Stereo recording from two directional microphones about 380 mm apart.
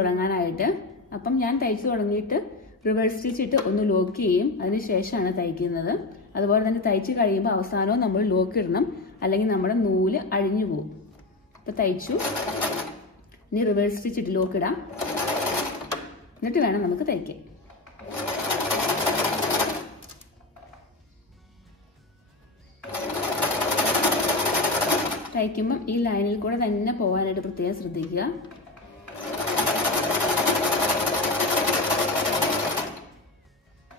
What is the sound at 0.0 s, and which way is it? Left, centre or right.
A woman's voice, left.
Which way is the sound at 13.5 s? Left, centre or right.
Left.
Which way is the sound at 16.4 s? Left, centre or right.
Left.